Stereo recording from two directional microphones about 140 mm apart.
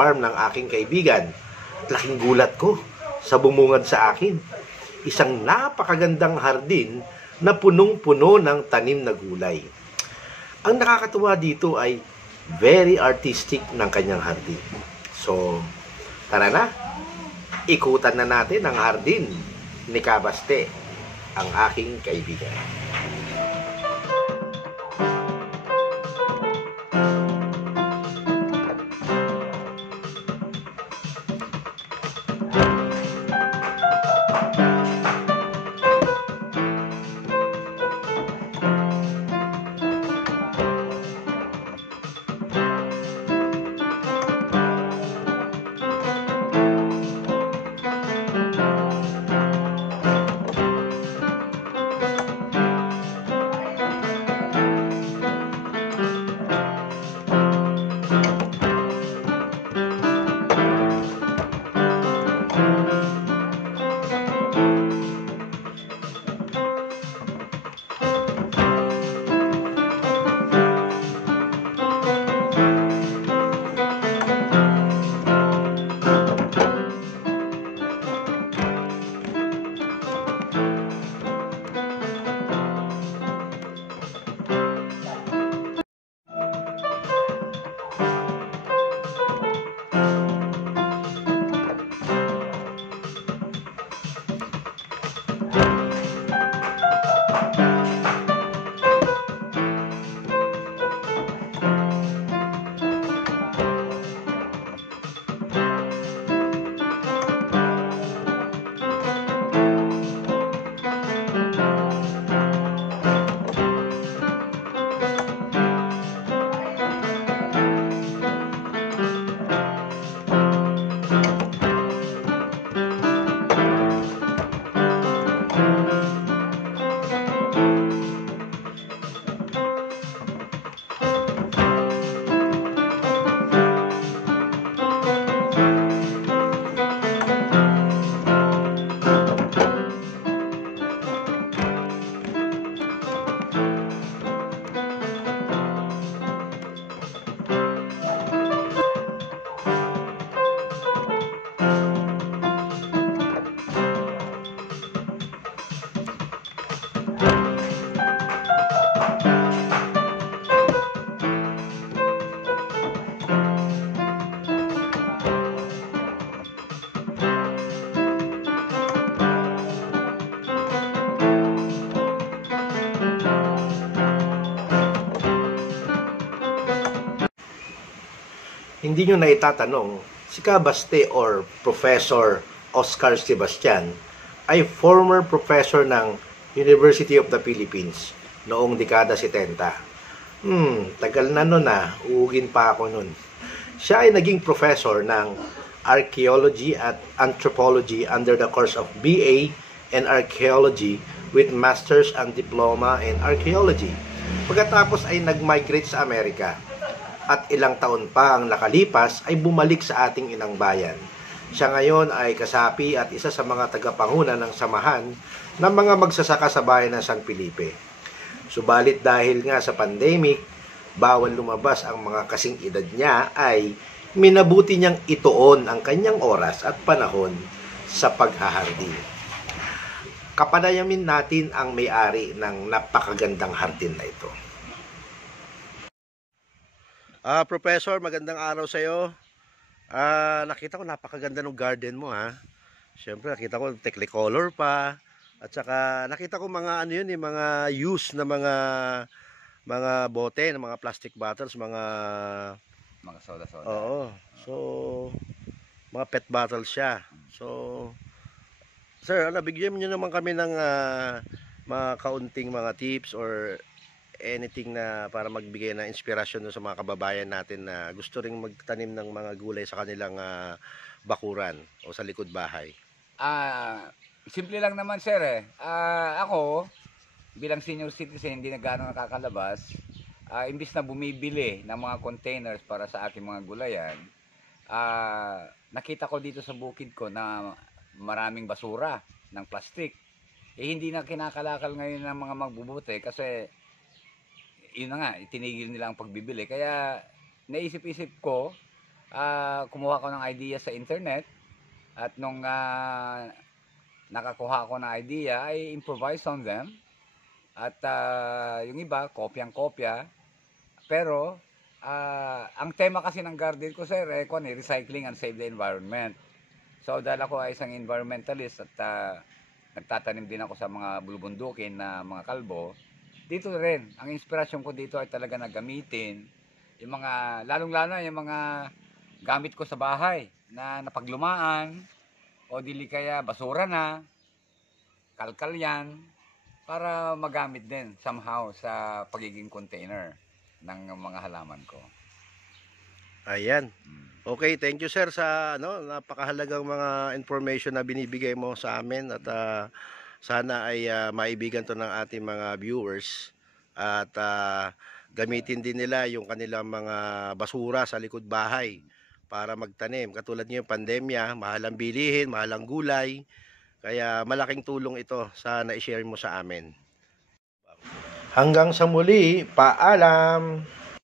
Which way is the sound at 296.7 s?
15° left (ahead or behind).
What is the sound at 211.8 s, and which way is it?
Speech, 5° right (ahead or behind).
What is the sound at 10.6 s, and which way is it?
A man's voice, 5° right (ahead or behind).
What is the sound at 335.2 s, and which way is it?
A man's voice, 5° left (ahead or behind).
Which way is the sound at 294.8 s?
15° left (ahead or behind).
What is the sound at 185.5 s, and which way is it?
Speech, 5° right (ahead or behind).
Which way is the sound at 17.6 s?
10° right (ahead or behind).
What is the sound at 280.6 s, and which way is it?
A man's voice, 15° left (ahead or behind).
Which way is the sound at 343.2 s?
15° left (ahead or behind).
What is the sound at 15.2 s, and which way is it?
A man's voice, 5° right (ahead or behind).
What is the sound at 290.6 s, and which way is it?
A man's voice, 10° left (ahead or behind).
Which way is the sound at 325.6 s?
5° left (ahead or behind).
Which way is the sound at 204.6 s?
5° right (ahead or behind).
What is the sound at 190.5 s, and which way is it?
Speech, 5° right (ahead or behind).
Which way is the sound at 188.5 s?
5° right (ahead or behind).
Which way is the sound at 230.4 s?
10° right (ahead or behind).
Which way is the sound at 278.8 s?
20° left (ahead or behind).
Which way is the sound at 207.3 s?
5° right (ahead or behind).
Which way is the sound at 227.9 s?
5° right (ahead or behind).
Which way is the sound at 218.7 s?
10° right (ahead or behind).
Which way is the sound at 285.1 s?
15° left (ahead or behind).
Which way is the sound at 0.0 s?
5° right (ahead or behind).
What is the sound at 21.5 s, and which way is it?
A man's voice, 5° right (ahead or behind).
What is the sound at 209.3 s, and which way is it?
Speech, 10° right (ahead or behind).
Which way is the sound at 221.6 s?
5° right (ahead or behind).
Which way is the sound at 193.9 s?
5° right (ahead or behind).